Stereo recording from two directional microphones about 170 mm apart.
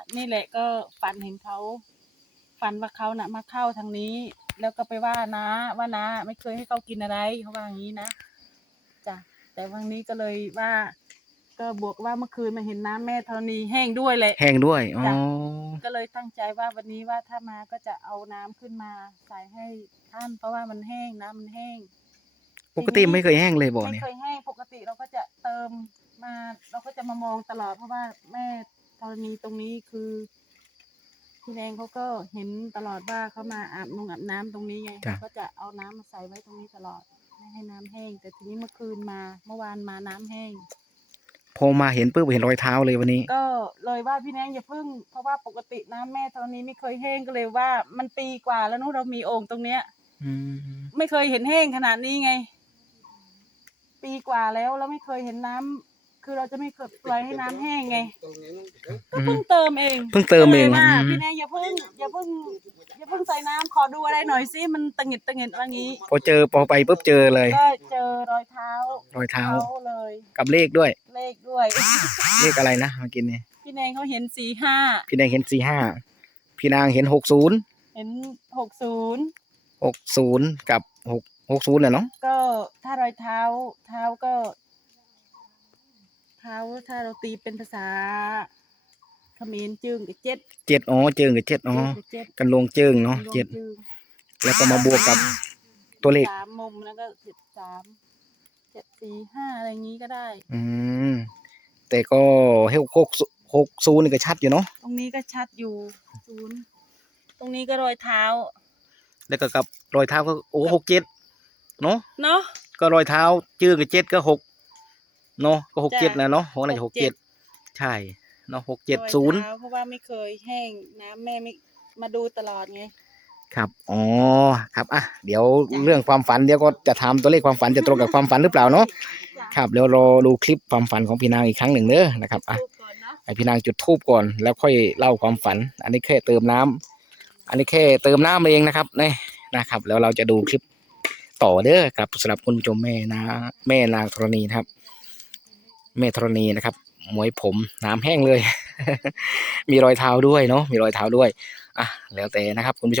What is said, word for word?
นี่แหละก็ฝันเห็นเขาฝันว่าเขาน่ะมาเข้าทางนี้แล้วก็ไปว่านะว่านะไม่เคยให้เขากินอะไรเขาว่าอย่างนี้นะจ้ะแต่วันนี้ก็เลยว่าก็บวกว่าเมื่อคืนมาเห็นน้ำแม่ธรณีแห้งด้วยแหละแห้งด้วยอ๋อก็เลยตั้งใจว่าวันนี้ว่าถ้ามาก็จะเอาน้ำขึ้นมาใส่ให้ท่านเพราะว่ามันแห้งน้ำมันแห้งปกติไม่เคยแห้งเลยบ่อเนี่ยไม่เคยแห้งปกติเราก็จะเติมมาเราก็จะมามองตลอดเพราะว่าแม่ธรณีตรงนี้คือพี่แดงเขาก็เห็นตลอดว่าเขามาอาบนงอาบน้ำตรงนี้ไงก็จะเอาน้ำมาใส่ไว้ตรงนี้ตลอดไม่ให้น้ำแห้งแต่ทีนี้เมื่อคืนมาเมื่อวานมาน้ำแห้งพอมาเห็นปุ๊บเห็นรอยเท้าเลยวันนี้ก็เลยว่าพี่แดงอย่าพึ่งเพราะว่าปกติน้ำแม่ธรณีไม่เคยแห้งก็เลยว่ามันปีกว่าแล้วนู้นเรามีโอ่งตรงเนี้ยไม่เคยเห็นแห้งขนาดนี้ไงปีกว่าแล้วแล้วไม่เคยเห็นน้ำคือเราจะไม่เคยปล่อยให้น้ำแห้งไงก็เพิ่งเติมเองเพิ่งเติมเองนะพี่แนอย่าเพิ่งอย่าเพิ่งอย่าเพิ่งใส่น้ำขอดูอะไรหน่อยสิมันตังหิดตังหิดว่างี้พอเจอพอไปปุ๊บเจอเลยก็เจอรอยเท้ารอยเท้าเลยกับเลขด้วยเลขด้วยเลขอะไรนะเมื่อกี้นี่พี่แนงเขาเห็นสี่ห้าพี่แนงเห็นสี่ห้าพี่นางเห็นหกศูนย์เห็นหกศูนย์หกศูนย์กับหกหกศูนย์เหรอเนาะก็ถ้ารอยเท้าเท้าก็เท้าถ้าเราตีเป็นภาษาเขมรจึงกับเจ็ดเจ็ดอ๋อจึงกับเจ็ดอ๋อกันลงจึงเนาะเจ็ดแล้วก็มาบวกกับตัวเลขสามมุมแล้วก็เจ็ดสามเจ็ดสี่ห้าอะไรอย่างนี้ก็ได้อืมแต่ก็ให้หกหกศูนย์นี่ก็ชัดอยู่เนาะตรงนี้ก็ชัดอยู่ศูนย์ตรงนี้ก็รอยเท้าแล้วก็กับรอยเท้าก็โอ้หกเจ็ดเนาะเนาะก็รอยเท้าจื้อกับเจ็ดก็หกเนาะก็หกเจ็ดนะเนาะของอะไรหกเจ็ดใช่เนาะหกเจ็ดศูนย์เพราะว่าไม่เคยแห้งน้ำแม่ไม่มาดูตลอดไงครับอ๋อครับอ่ะเดี๋ยวเรื่องความฝันเดี๋ยวก็จะถามตัวเลขความฝันจะตรงกับความฝันหรือเปล่าเนาะครับเดี๋ยวรอดูคลิปความฝันของพี่นางอีกครั้งหนึ่งเด้อนะครับอ่ะให้พี่นางจุดธูปก่อนแล้วค่อยเล่าความฝันอันนี้แค่เติมน้ำอันนี้แค่เติมน้ำเองนะครับนี่นะครับแล้วเราจะดูคลิปต่อเด้อครับสำหรับคุณผู้ชมแม่นะแม่นางธรณีครับแม่ธรณีนะครับมวยผมน้ำแห้งเลย มีรอยเท้าด้วยเนาะมีรอยเท้าด้วยอ่ะแล้วแต่นะครับคุณผู้ชม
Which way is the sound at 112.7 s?
10° right (ahead or behind).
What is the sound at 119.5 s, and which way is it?
Speech, 45° right (ahead or behind).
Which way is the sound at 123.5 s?
10° right (ahead or behind).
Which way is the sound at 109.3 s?
10° right (ahead or behind).